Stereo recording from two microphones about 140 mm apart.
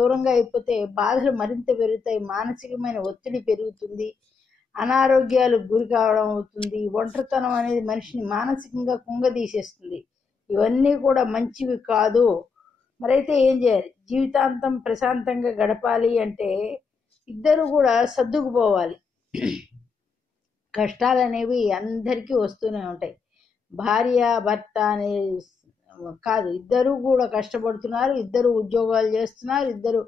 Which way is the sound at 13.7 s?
5° right (ahead or behind).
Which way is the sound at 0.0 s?
5° right (ahead or behind).